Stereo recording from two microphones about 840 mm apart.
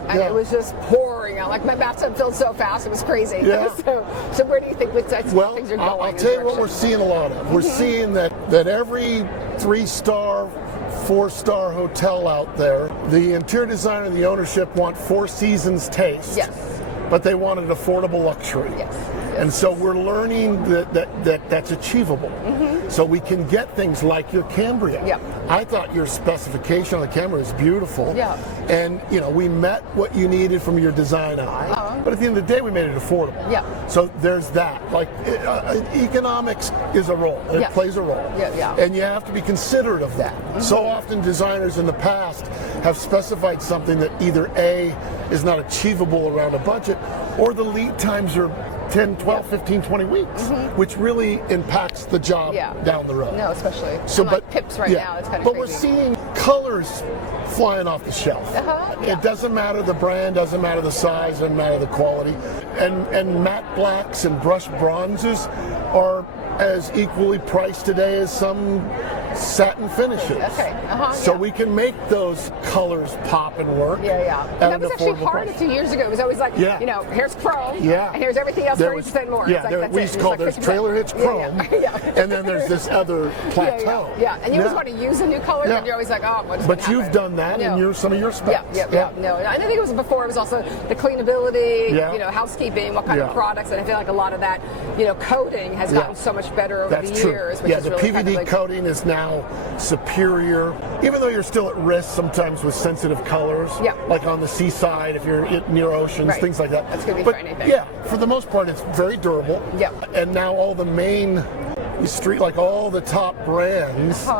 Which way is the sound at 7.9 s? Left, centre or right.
Right.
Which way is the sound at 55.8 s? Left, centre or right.
Right.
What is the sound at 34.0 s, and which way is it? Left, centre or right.
Speech, right.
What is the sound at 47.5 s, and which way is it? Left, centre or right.
A man's voice, right.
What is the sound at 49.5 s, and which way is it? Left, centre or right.
A man's voice, right.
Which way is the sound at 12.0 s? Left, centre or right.
Right.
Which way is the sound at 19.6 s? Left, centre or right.
Right.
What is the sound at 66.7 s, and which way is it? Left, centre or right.
A man's voice, right.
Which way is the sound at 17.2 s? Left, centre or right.
Right.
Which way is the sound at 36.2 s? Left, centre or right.
Right.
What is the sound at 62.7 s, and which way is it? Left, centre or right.
A man's voice, right.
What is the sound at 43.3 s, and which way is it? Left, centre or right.
Speech, right.